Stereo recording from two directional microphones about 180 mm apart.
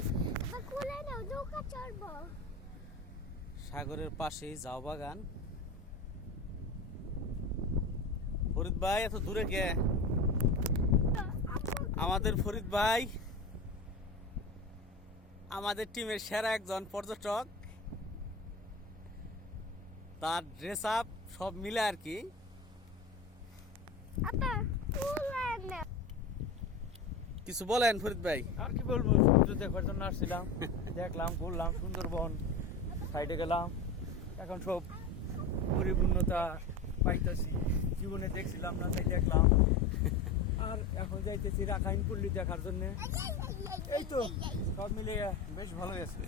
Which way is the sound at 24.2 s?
5° right (ahead or behind).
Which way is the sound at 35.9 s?
10° left (ahead or behind).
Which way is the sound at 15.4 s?
Centre (ahead or behind).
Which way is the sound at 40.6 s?
25° left (ahead or behind).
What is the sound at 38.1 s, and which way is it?
Speech, 20° left (ahead or behind).